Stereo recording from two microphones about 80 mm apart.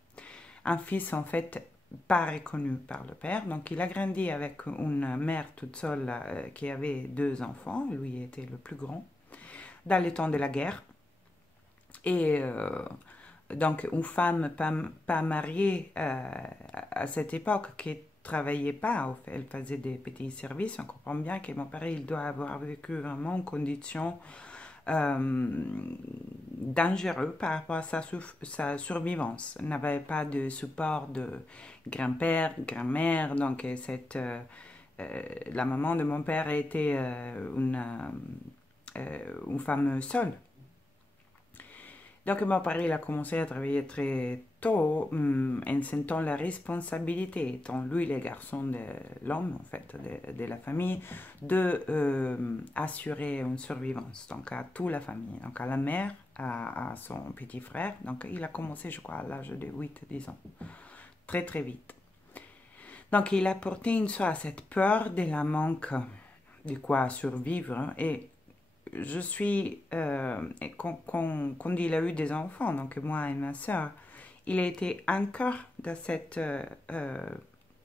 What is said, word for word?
Un fils en fait pas reconnu par le père, donc il a grandi avec une mère toute seule euh, qui avait deux enfants, lui était le plus grand, dans les temps de la guerre. Et euh, donc une femme pas, pas mariée euh, à cette époque qui travaillait pas, elle faisait des petits services. On comprend bien que mon père il doit avoir vécu vraiment en conditions euh, dangereuses par rapport à sa, sa survivance. Il n'avait pas de support de grand-père, grand-mère, donc cette, euh, euh, la maman de mon père était euh, une, euh, une femme seule. Donc mon père il a commencé à travailler très tôt hum, en sentant la responsabilité, étant lui le garçon de l'homme en fait, de, de la famille, de euh, assurer une survivance donc à toute la famille, donc à la mère, à, à son petit frère. Donc il a commencé je crois à l'âge de huit à dix ans, très très vite. Donc il a porté une fois cette peur de la manque de quoi survivre. Et je suis, euh, quand, quand, quand il a eu des enfants, donc moi et ma soeur, il a été encore dans cette euh,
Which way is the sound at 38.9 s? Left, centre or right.
Centre.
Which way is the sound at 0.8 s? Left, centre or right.
Left.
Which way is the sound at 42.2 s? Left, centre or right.
Centre.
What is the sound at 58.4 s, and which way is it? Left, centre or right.
Speech, left.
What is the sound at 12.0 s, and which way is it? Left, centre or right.
Speech, centre.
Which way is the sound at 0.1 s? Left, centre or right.
Centre.